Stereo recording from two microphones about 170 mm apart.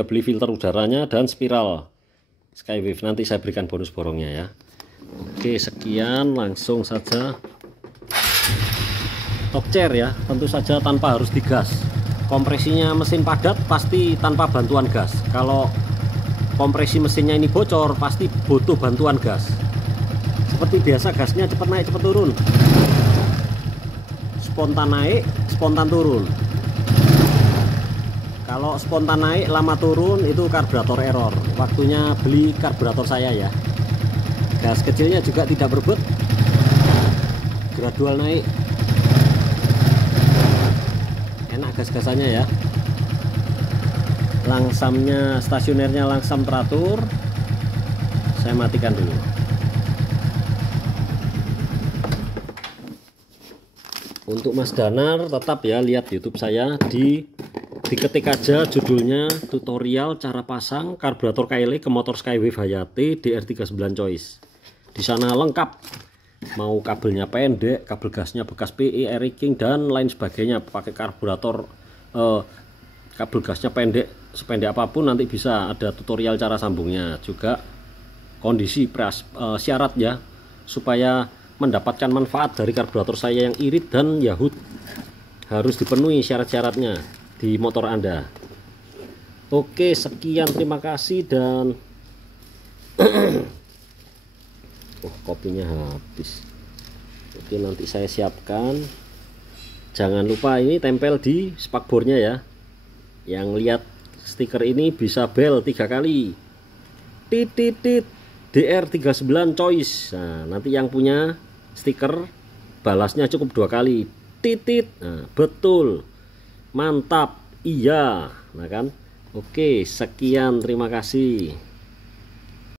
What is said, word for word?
Beli filter udaranya dan spiral Skywave, nanti saya berikan bonus borongnya ya. Oke, sekian, langsung saja top chair ya, tentu saja tanpa harus digas. Kompresinya mesin padat pasti tanpa bantuan gas. Kalau kompresi mesinnya ini bocor pasti butuh bantuan gas. Seperti biasa, gasnya cepat naik cepat turun, spontan naik spontan turun. Kalau spontan naik lama turun itu karburator error. Waktunya beli karburator saya ya. Gas kecilnya juga tidak berbet, gradual naik, enak gas-gasannya ya. Langsamnya, stasionernya langsam teratur. Saya matikan dulu. Untuk Mas Danar tetap ya, lihat YouTube saya, di diketik aja judulnya tutorial cara pasang karburator K L E ke motor Skywave Hayate D R tiga puluh sembilan Choice. Di sana lengkap, mau kabelnya pendek, kabel gasnya bekas P E, air king dan lain sebagainya. Pakai karburator eh, kabel gasnya pendek, sependek apapun nanti bisa ada tutorial cara sambungnya, juga kondisi pras, eh, syarat ya, supaya mendapatkan manfaat dari karburator saya yang irit dan Yahud harus dipenuhi syarat-syaratnya di motor Anda. Oke, sekian, terima kasih dan oh, kopinya habis. Oke, nanti saya siapkan. Jangan lupa ini tempel di spakbornya ya. Yang lihat stiker ini bisa bel tiga kali. Titit D R tiga puluh sembilan Choice. Nah, nanti yang punya stiker balasnya cukup dua kali. Titit. Nah, betul. Mantap, iya, nah kan. Oke, sekian, terima kasih.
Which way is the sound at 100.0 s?
Centre (ahead or behind).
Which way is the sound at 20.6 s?
20° left (ahead or behind).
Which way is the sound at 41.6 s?
25° left (ahead or behind).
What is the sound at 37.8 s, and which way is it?
Speech, 20° left (ahead or behind).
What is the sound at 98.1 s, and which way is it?
Speech, 15° right (ahead or behind).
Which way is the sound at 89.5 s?
5° right (ahead or behind).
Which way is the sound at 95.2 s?
10° right (ahead or behind).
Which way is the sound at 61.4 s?
5° left (ahead or behind).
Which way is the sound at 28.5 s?
15° left (ahead or behind).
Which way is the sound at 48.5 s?
10° left (ahead or behind).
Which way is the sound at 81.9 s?
5° left (ahead or behind).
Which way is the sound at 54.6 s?
15° right (ahead or behind).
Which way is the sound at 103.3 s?
5° left (ahead or behind).